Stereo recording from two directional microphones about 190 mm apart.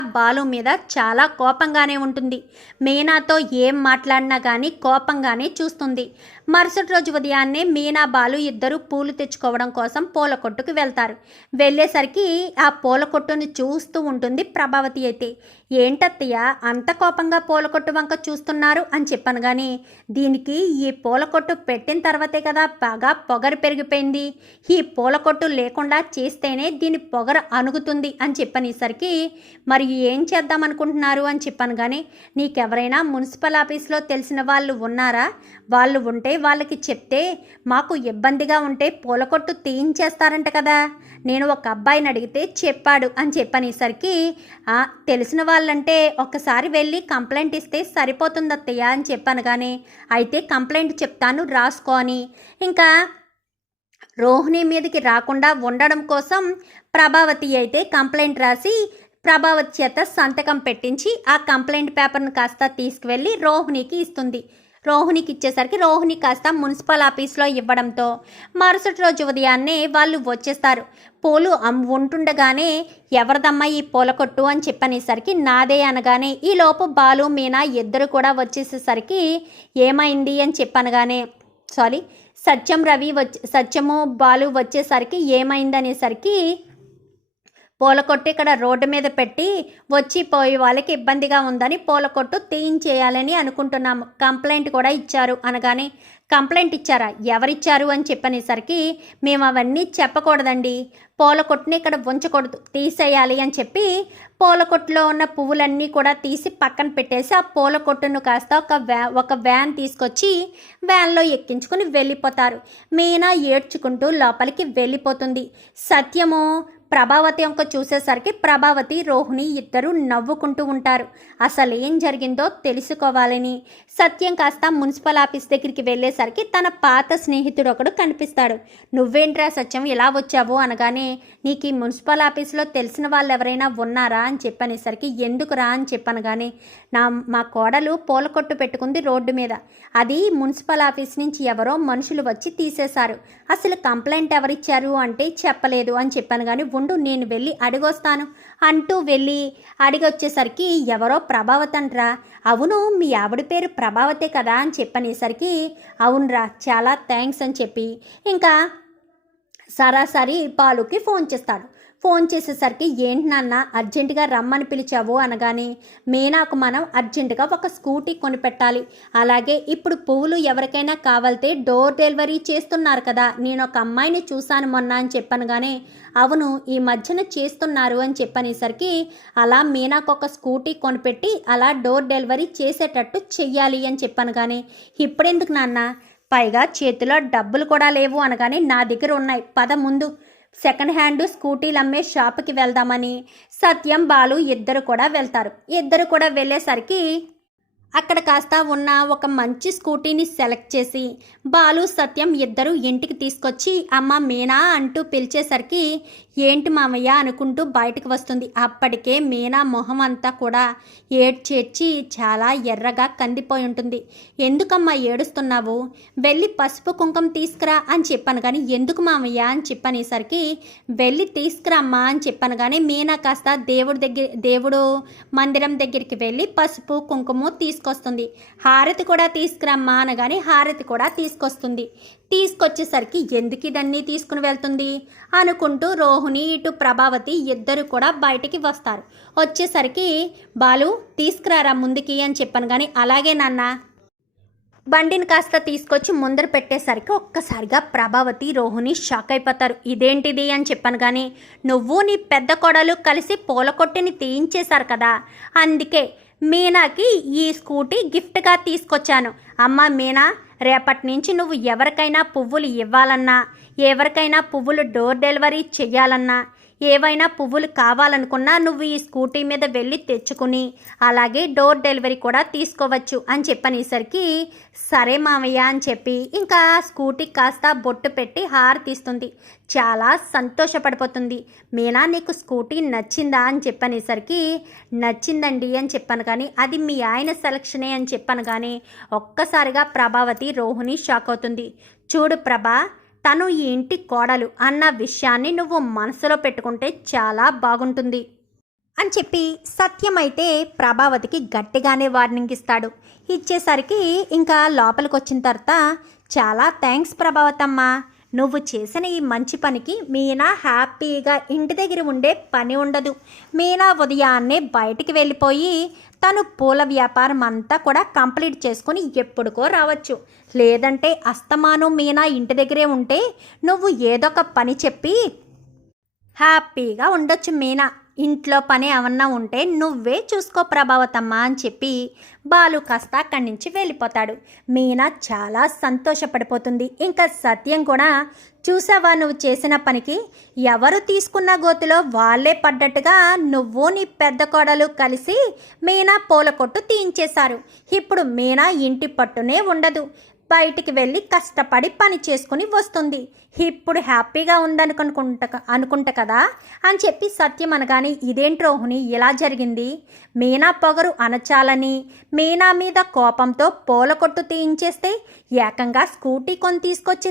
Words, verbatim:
బాలు మీద చాలా కోపంగానే ఉంటుంది. మీనాతో ఏం మాట్లాడినా కానీ కోపంగానే చూస్తుంది. మరుసటి రోజు ఉదయాన్నే మీనా బాలు ఇద్దరు పూలు తెచ్చుకోవడం కోసం పూల కొట్టుకు వెళ్తారు. వెళ్ళేసరికి ఆ పూల కొట్టును చూస్తూ ఉంటుంది ప్రభావతి. అయితే ఏంటత్తయ్య అంత కోపంగా పూల కొట్టు వంక చూస్తున్నారు అని చెప్పాను కానీ దీనికి ఈ పూల కొట్టు పెట్టిన తర్వాతే కదా బాగా పొగరు పెరిగిపోయింది. ఈ పూల కొట్టు లేకుండా చేస్తేనే దీని పొగరు అణుగుతుంది అని చెప్పనేసరికి మరి ఏం చేద్దాం అనుకుంటున్నారు అని చెప్పాను కానీ నీకెవరైనా మున్సిపల్ ఆఫీస్లో తెలిసిన వాళ్ళు ఉన్నారా? వాళ్ళు ఉంటే వాళ్ళకి చెప్తే మాకు ఇబ్బందిగా ఉంటే పూల కొట్టు తీయించేస్తారంట కదా. నేను ఒక అబ్బాయిని అడిగితే చెప్పాడు అని చెప్పనేసరికి తెలిసిన వాళ్ళంటే ఒకసారి వెళ్ళి కంప్లైంట్ ఇస్తే సరిపోతుంది అత్తయ్య అని చెప్పాను కానీ అయితే కంప్లైంట్ చెప్తాను రాసుకో అని. ఇంకా రోహిణి మీదకి రాకుండా ఉండడం కోసం ప్రభావతి అయితే కంప్లైంట్ రాసి ప్రభావతి చేత సంతకం పెట్టించి ఆ కంప్లైంట్ పేపర్ను కాస్త తీసుకువెళ్ళి రోహిణికి ఇస్తుంది. రోహిణికి ఇచ్చేసరికి రోహిణి కాస్త మున్సిపల్ ఆఫీస్లో ఇవ్వడంతో మరుసటి రోజు ఉదయాన్నే వాళ్ళు వచ్చేస్తారు. పూలు అమ్ ఉంటుండగానే ఎవరిదమ్మా ఈ పూల కొట్టు అని చెప్పనేసరికి నాదే అనగానే ఈలోపు బాలు మీనా ఇద్దరు కూడా వచ్చేసేసరికి ఏమైంది అని చెప్పనగానే సారీ సత్యం రవి వచ్చి సత్యము బాలు వచ్చేసరికి ఏమైందనేసరికి పూల కొట్టు ఇక్కడ రోడ్డు మీద పెట్టి వచ్చిపోయే వాళ్ళకి ఇబ్బందిగా ఉందని పూల కొట్టు తీయించేయాలని అనుకుంటున్నాము, కంప్లైంట్ కూడా ఇచ్చారు అనగానే కంప్లైంట్ ఇచ్చారా? ఎవరిచ్చారు అని చెప్పనేసరికి మేము అవన్నీ చెప్పకూడదండి, పూల కొట్టుని ఇక్కడ ఉంచకూడదు, తీసేయాలి అని చెప్పి పూల కొట్టులో ఉన్న పువ్వులన్నీ కూడా తీసి పక్కన పెట్టేసి ఆ పూల కొట్టును కాస్త ఒక వ్యా ఒక వ్యాన్ తీసుకొచ్చి వ్యాన్లో ఎక్కించుకుని వెళ్ళిపోతారు. మీనా ఏడ్చుకుంటూ లోపలికి వెళ్ళిపోతుంది. సత్యము ప్రభావతి అంక చూసేసరికి ప్రభావతి రోహిణి ఇద్దరు నవ్వుకుంటూ ఉంటారు. అసలు ఏం జరిగిందో తెలుసుకోవాలని సత్యం కాస్త మున్సిపల్ ఆఫీస్ దగ్గరికి వెళ్ళేసరికి తన పాత స్నేహితుడు ఒకడు కనిపిస్తాడు. నువ్వేంట్రా సత్యం ఇలా వచ్చావు అనగానే నీకు ఈ మున్సిపల్ ఆఫీస్లో తెలిసిన వాళ్ళు ఎవరైనా ఉన్నారా అని చెప్పనేసరికి ఎందుకురా అని చెప్పనగానే నా మా కోడలు పూల కొట్టు పెట్టుకుంది రోడ్డు మీద, అది మున్సిపల్ ఆఫీస్ నుంచి ఎవరో మనుషులు వచ్చి తీసేశారు, అసలు కంప్లైంట్ ఎవరిచ్చారు అంటే చెప్పలేదు అని చెప్పాను కానీ ఉండు నేను వెళ్ళి అడిగొస్తాను అంటూ వెళ్ళి అడిగొచ్చేసరికి ఎవరో ప్రభావతి అంట్రా. అవును మీ ఆవిడ పేరు ప్రభావతే కదా అని చెప్పనేసరికి అవునరా చాలా థ్యాంక్స్ అని చెప్పి ఇంకా సరాసరి బాలుకి ఫోన్ చేస్తాడు. ఫోన్ చేసేసరికి ఏంటి నాన్న అర్జెంటుగా రమ్మని పిలిచావు అనగానే మీనాకు మనం అర్జెంటుగా ఒక స్కూటీ కొనిపెట్టాలి, అలాగే ఇప్పుడు పువ్వులు ఎవరికైనా కావాలితే డోర్ డెలివరీ చేస్తున్నారు కదా, నేను ఒక అమ్మాయిని చూశాను మొన్న అని చెప్పనగానే అవును ఈ మధ్యన చేస్తున్నారు అని చెప్పనేసరికి అలా మీనాకు ఒక స్కూటీ కొనిపెట్టి అలా డోర్ డెలివరీ చేసేటట్టు చెయ్యాలి అని చెప్పనగానే ఇప్పుడెందుకు నాన్న, పైగా చేతిలో డబ్బులు కూడా లేవు అనగానే నా దగ్గర ఉన్నాయి, పద ముందు సెకండ్ హ్యాండ్ స్కూటీలు అమ్మే షాప్కి వెళ్దామని సత్యం బాలు ఇద్దరు కూడా వెళ్తారు. ఇద్దరు కూడా వెళ్ళేసరికి అక్కడ కాస్త ఉన్న ఒక మంచి స్కూటీని సెలెక్ట్ చేసి బాలు సత్యం ఇద్దరు ఇంటికి తీసుకొచ్చి అమ్మ మీనా అంటూ పిలిచేసరికి ఏంటి మామయ్య అనుకుంటూ బయటకు వస్తుంది. అప్పటికే మీనా మొహం అంతా కూడా ఏడ్చేడ్చి చాలా ఎర్రగా కందిపోయి ఉంటుంది. ఎందుకమ్మా ఏడుస్తున్నావు, వెళ్ళి పసుపు కుంకుమ తీసుకురా అని చెప్పాను కానీ ఎందుకు మామయ్య అని చెప్పనేసరికి వెళ్ళి తీసుకురామ్మా అని చెప్పాను కానీ మీనా కాస్త దేవుడి దగ్గర దేవుడు మందిరం దగ్గరికి వెళ్ళి పసుపు కుంకుమ తీసుకొస్తుంది. హారతి కూడా తీసుకురమ్మా అనగానే హారతి కూడా తీసుకొస్తుంది. తీసుకొచ్చేసరికి ఎందుకు ఇదన్నీ తీసుకుని వెళ్తుంది అనుకుంటూ రోహిణి ఇటు ప్రభావతి ఇద్దరు కూడా బయటికి వస్తారు. వచ్చేసరికి బాలు తీసుకురారా ముందుకి అని చెప్పాను కానీ అలాగే నాన్న బండిని కాస్త తీసుకొచ్చి ముందర పెట్టేసరికి ఒక్కసారిగా ప్రభావతి రోహిణి షాక్ అయిపోతారు. ఇదేంటిది అని చెప్పాను కానీ నువ్వు నీ పెద్ద కొడలు కలిసి పూల కొట్టిని తీయించేశారు కదా, అందుకే మీనాకి ఈ స్కూటీ గిఫ్ట్గా తీసుకొచ్చాను. అమ్మ మీనా, రేపటి నుంచి నువ్వు ఎవరికైనా పువ్వులు ఇవ్వాలన్నా, ఎవరికైనా పువ్వులు డోర్ డెలివరీ చెయ్యాలన్నా, ఏవైనా పువ్వులు కావాలనుకున్నా నువ్వు ఈ స్కూటీ మీద వెళ్ళి తెచ్చుకుని అలాగే డోర్ డెలివరీ కూడా తీసుకోవచ్చు అని చెప్పనేసరికి సరే మామయ్య అని చెప్పి ఇంకా స్కూటీ కాస్త బొట్టు పెట్టి హారతిస్తుంది. చాలా సంతోషపడిపోతుంది. మీనా నీకు స్కూటీ నచ్చిందా అని చెప్పనేసరికి నచ్చిందండి అని చెప్పాను కానీ అది మీ ఆయన సెలక్షనే అని చెప్పాను కానీ ఒక్కసారిగా ప్రభావతి రోహిణి షాక్ అవుతుంది. చూడు ప్రభా, తను ఈ ఇంటి కోడలు అన్న విషయాన్ని నువ్వు మనసులో పెట్టుకుంటే చాలా బాగుంటుంది అని చెప్పి సత్యం అయితే ప్రభావతికి గట్టిగానే వార్నింగ్ ఇస్తాడు. ఇచ్చేసరికి ఇంకా లోపలికి వచ్చిన తర్వాత చాలా థ్యాంక్స్ ప్రభావతమ్మ, నువ్వు చేసిన ఈ మంచి పనికి మీనా హ్యాపీగా ఇంటి దగ్గర ఉండే పని ఉండదు. మీనా ఉదయాన్నే బయటికి వెళ్ళిపోయి తను పూల వ్యాపారం అంతా కూడా కంప్లీట్ చేసుకొని ఎప్పుడుకో రావచ్చు. లేదంటే అస్తమానం మీనా ఇంటి దగ్గరే ఉంటే నువ్వు ఏదో ఒక పని చెప్పి హ్యాపీగా ఉండొచ్చు. మీనా ఇంట్లో పని ఏమన్నా ఉంటే నువ్వే చూసుకో ప్రభావతమ్మ అని చెప్పి బాలు కాస్త అక్కడి నుంచి వెళ్ళిపోతాడు. మీనా చాలా సంతోషపడిపోతుంది. ఇంకా సత్యం కూడా చూసావా నువ్వు చేసిన పనికి, ఎవరు తీసుకున్న గోతిలో వాళ్ళే పడ్డట్టుగా నువ్వు నీ పెద్ద కోడలు కలిసి మీనా పూల కొట్టు తీయించేశారు. ఇప్పుడు మీనా ఇంటి పట్టునే ఉండదు, బయటికి వెళ్ళి కష్టపడి పని చేసుకుని వస్తుంది. ఇప్పుడు హ్యాపీగా ఉందనుకుంటా అనుకుంటా కదా అని చెప్పి సత్యం అనగానే ఇదేంటి రోహిణి ఇలా జరిగింది, మీనా పొగరు అనచాలని మీనా మీద కోపంతో పూల కొట్టు తీయించేస్తే ఏకంగా స్కూటీ కొని తీసుకొచ్చే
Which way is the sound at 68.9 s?
Centre (ahead or behind).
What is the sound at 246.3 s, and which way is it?
A woman's voice, 20° left (ahead or behind).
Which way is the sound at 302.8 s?
15° left (ahead or behind).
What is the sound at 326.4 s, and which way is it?
Speech, 5° left (ahead or behind).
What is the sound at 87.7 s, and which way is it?
A woman's voice, 5° right (ahead or behind).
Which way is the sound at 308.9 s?
10° left (ahead or behind).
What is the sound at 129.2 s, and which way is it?
A woman's voice, 10° right (ahead or behind).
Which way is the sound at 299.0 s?
5° left (ahead or behind).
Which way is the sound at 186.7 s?
Centre (ahead or behind).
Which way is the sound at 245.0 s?
5° left (ahead or behind).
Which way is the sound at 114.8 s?
15° right (ahead or behind).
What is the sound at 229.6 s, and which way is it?
A woman's voice, 20° right (ahead or behind).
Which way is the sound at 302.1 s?
Centre (ahead or behind).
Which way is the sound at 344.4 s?
15° right (ahead or behind).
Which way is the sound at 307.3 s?
5° left (ahead or behind).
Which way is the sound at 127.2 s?
30° left (ahead or behind).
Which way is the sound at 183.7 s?
20° right (ahead or behind).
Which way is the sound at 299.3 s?
30° left (ahead or behind).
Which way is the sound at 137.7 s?
5° right (ahead or behind).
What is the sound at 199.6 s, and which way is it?
A woman's voice, 20° right (ahead or behind).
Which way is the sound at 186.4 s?
10° left (ahead or behind).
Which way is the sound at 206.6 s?
20° right (ahead or behind).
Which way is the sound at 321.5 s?
35° left (ahead or behind).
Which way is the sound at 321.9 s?
25° left (ahead or behind).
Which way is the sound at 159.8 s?
15° right (ahead or behind).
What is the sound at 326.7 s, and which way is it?
A woman's voice, 10° right (ahead or behind).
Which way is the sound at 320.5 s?
15° left (ahead or behind).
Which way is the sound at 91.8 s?
5° right (ahead or behind).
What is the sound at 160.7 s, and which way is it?
A woman's voice, 15° right (ahead or behind).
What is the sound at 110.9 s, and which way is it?
A woman's voice, 10° right (ahead or behind).